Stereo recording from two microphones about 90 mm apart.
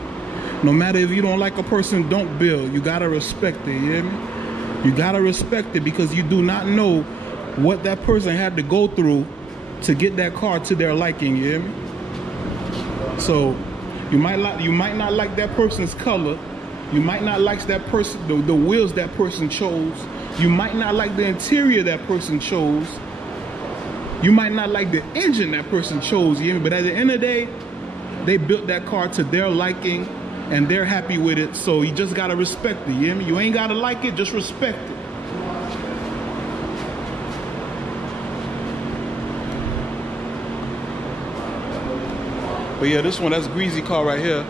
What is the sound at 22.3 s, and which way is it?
Speech, 25° left (ahead or behind).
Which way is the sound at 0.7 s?
25° left (ahead or behind).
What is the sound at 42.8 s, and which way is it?
Speech, 10° left (ahead or behind).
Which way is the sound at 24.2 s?
30° left (ahead or behind).